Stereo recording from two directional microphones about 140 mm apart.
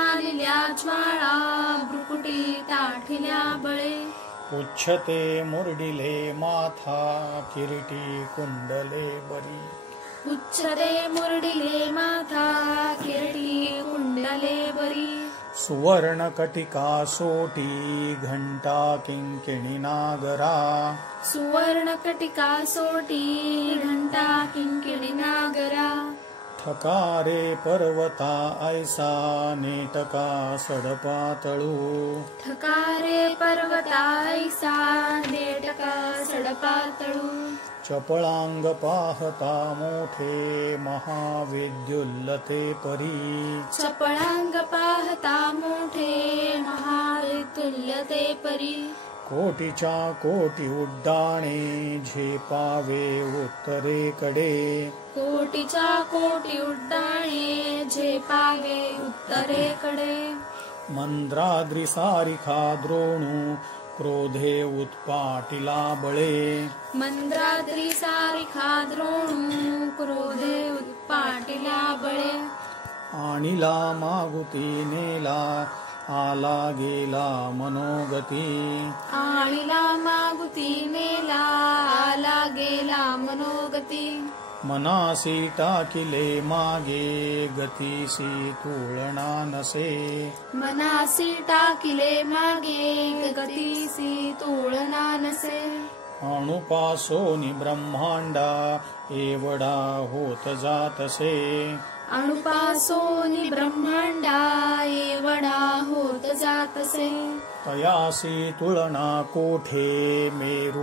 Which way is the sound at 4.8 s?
50° right (ahead or behind).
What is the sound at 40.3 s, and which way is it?
Mantra, 30° left (ahead or behind).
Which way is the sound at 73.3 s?
35° right (ahead or behind).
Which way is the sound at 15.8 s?
20° right (ahead or behind).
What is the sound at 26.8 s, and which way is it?
Mantra, 35° right (ahead or behind).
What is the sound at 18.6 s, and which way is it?
Mantra, 25° right (ahead or behind).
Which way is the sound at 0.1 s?
10° left (ahead or behind).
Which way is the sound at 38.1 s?
30° right (ahead or behind).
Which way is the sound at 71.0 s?
10° left (ahead or behind).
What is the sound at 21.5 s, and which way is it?
Music, 10° left (ahead or behind).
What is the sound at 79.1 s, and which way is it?
Mantra, 15° left (ahead or behind).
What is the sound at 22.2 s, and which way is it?
Music, 15° left (ahead or behind).